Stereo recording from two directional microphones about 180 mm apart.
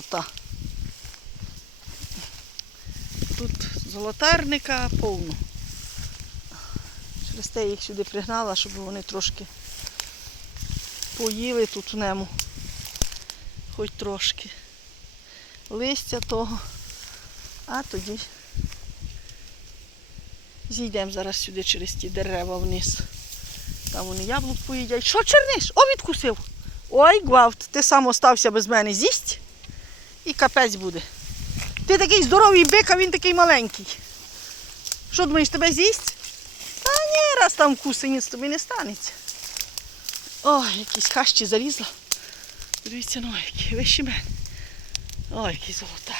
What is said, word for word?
Та. Тут золотарника повно. Через те я їх сюди пригнала, щоб вони трошки поїли тут в ньому. Хоч трошки. Листя того. А тоді зійдемо зараз сюди через ті дерева вниз. Там вони яблук поїдять. Що черниш? О, відкусив. Ой, гвалт, ти сам остався без мене. З'їсть і капець буде. Ти такий здоровий бик, а він такий маленький. Що думаєш, тебе з'їсть? Та ні, раз там кусеніць тобі не станеться. Ой, якісь хащі залізла. Дивіться, ну, які вищі мене. Ой, який золотар.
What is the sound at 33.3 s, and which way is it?
Speech, centre (ahead or behind).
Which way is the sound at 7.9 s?
15° left (ahead or behind).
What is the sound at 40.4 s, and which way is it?
Speech, 15° left (ahead or behind).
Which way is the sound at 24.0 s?
10° left (ahead or behind).